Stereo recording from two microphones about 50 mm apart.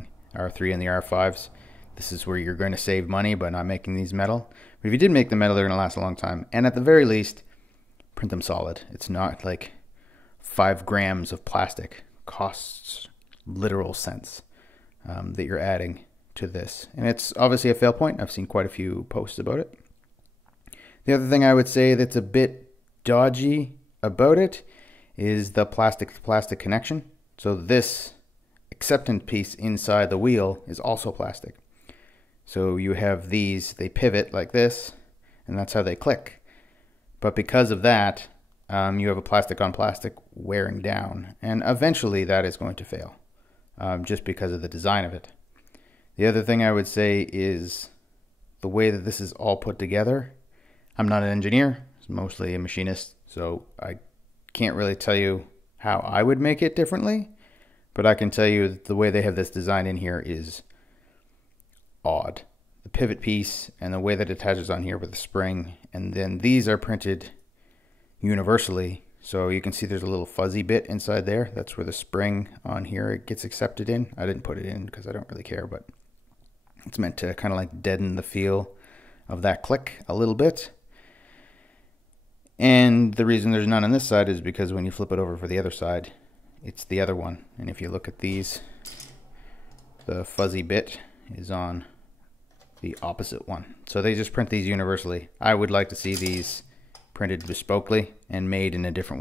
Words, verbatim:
R three and the R fives. This is where you're going to save money by not making these metal. But if you did make them metal, they're going to last a long time. And at the very least, print them solid. It's not like five grams of plastic. Costs literal cents um, that you're adding to this. And it's obviously a fail point. I've seen quite a few posts about it. The other thing I would say that's a bit dodgy about it is the plastic-to-plastic connection. So this acceptance piece inside the wheel is also plastic. So you have these, they pivot like this, and that's how they click. But because of that, um, you have a plastic on plastic wearing down. And eventually that is going to fail, um, just because of the design of it. The other thing I would say is the way that this is all put together. I'm not an engineer, I'm mostly a machinist, so I can't really tell you how I would make it differently. But I can tell you that the way they have this design in here is odd. The pivot piece and the way that it attaches on here with the spring, and then these are printed universally, so you can see there's a little fuzzy bit inside there. That's where the spring on here it gets accepted in. I didn't put it in because I don't really care, but it's meant to kind of like deaden the feel of that click a little bit. And the reason there's none on this side is because when you flip it over for the other side, it's the other one. And if you look at these, the fuzzy bit is on the opposite one. So they just print these universally. I would like to see these printed bespokely and made in a different way.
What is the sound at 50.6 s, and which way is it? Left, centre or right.
Speech, centre.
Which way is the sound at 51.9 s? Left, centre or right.
Left.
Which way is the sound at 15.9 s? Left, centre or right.
Left.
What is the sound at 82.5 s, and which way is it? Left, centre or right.
Speech, left.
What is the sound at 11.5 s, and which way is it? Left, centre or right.
Speech, left.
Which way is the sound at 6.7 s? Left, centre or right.
Left.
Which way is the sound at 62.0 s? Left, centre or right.
Left.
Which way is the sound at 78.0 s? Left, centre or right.
Left.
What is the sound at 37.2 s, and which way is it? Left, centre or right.
Speech, left.